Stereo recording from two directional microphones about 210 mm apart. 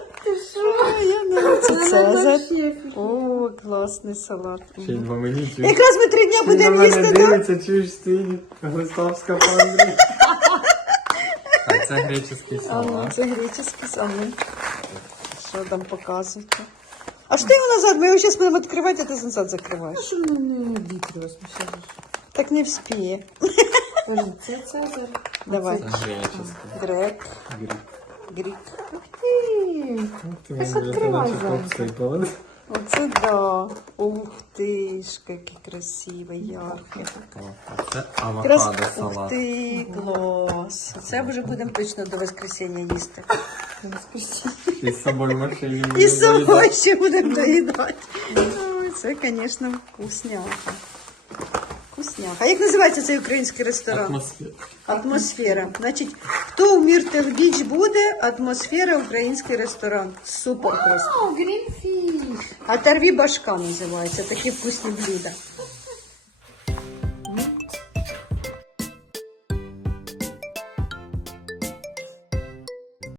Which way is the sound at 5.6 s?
15° left (ahead or behind).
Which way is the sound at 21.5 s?
Centre (ahead or behind).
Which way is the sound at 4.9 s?
Centre (ahead or behind).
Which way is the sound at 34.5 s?
15° left (ahead or behind).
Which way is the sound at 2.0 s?
20° left (ahead or behind).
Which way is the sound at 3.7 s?
15° left (ahead or behind).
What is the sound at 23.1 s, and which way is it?
Speech, 15° left (ahead or behind).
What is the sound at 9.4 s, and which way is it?
Speech, 15° left (ahead or behind).